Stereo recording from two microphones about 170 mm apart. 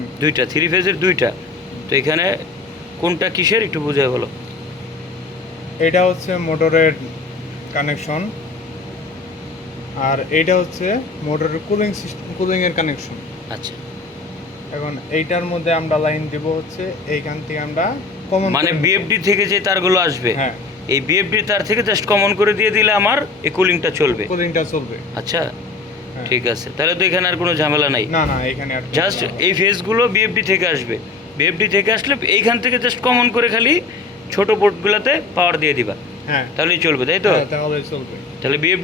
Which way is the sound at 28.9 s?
20° right (ahead or behind).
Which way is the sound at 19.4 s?
20° right (ahead or behind).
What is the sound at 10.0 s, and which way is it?
Speech, 45° left (ahead or behind).